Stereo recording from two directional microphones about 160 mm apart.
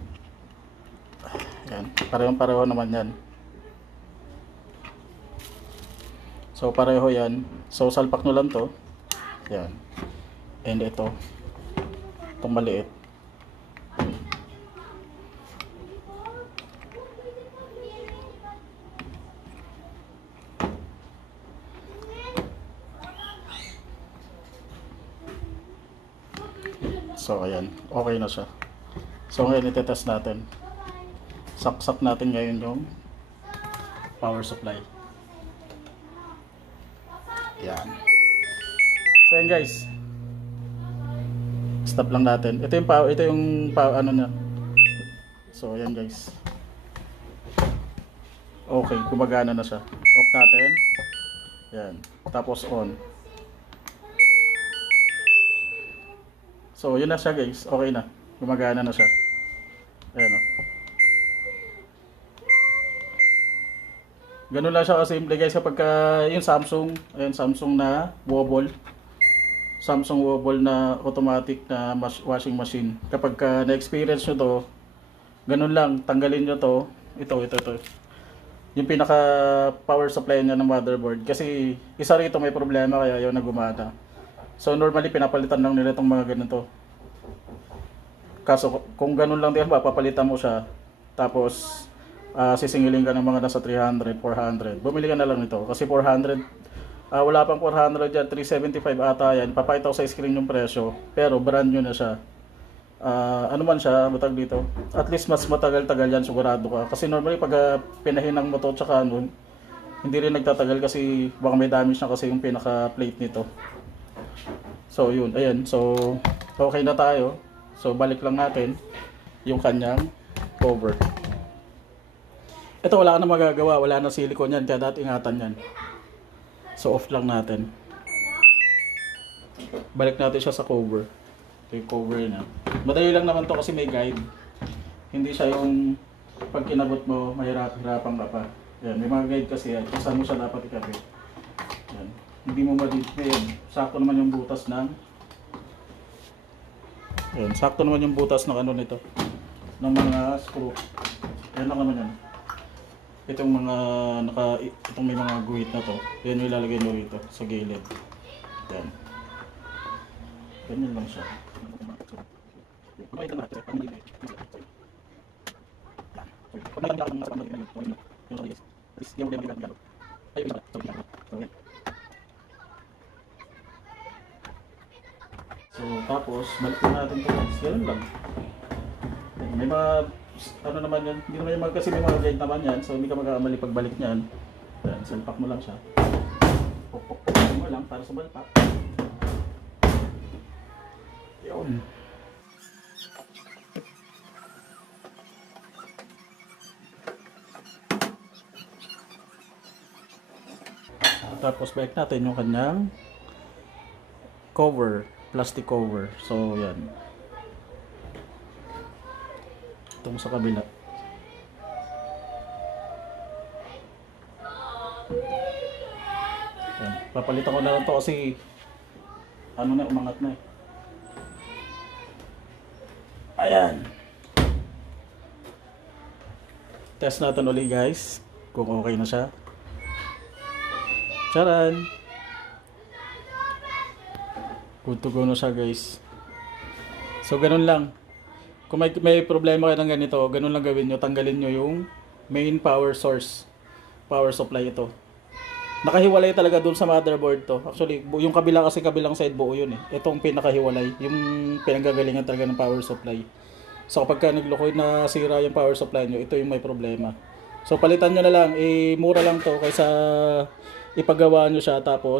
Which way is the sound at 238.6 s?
40° right (ahead or behind).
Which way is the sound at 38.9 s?
5° right (ahead or behind).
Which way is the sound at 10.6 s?
5° left (ahead or behind).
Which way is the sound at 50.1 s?
5° right (ahead or behind).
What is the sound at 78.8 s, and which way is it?
Speech, 10° left (ahead or behind).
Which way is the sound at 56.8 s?
10° left (ahead or behind).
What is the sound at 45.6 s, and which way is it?
Speech, 5° left (ahead or behind).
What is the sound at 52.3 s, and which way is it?
Speech, 10° left (ahead or behind).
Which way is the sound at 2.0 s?
10° left (ahead or behind).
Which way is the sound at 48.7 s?
10° left (ahead or behind).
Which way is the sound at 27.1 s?
Centre (ahead or behind).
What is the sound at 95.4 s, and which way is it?
Speech, 5° left (ahead or behind).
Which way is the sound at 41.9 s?
5° left (ahead or behind).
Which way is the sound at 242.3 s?
40° right (ahead or behind).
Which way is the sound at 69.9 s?
10° left (ahead or behind).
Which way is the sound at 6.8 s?
10° left (ahead or behind).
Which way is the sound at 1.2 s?
10° left (ahead or behind).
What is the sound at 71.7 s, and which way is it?
Speech, 10° left (ahead or behind).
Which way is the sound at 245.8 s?
40° right (ahead or behind).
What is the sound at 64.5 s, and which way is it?
Speech, 10° left (ahead or behind).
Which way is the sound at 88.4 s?
10° left (ahead or behind).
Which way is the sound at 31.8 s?
10° left (ahead or behind).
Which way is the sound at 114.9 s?
15° left (ahead or behind).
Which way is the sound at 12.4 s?
10° left (ahead or behind).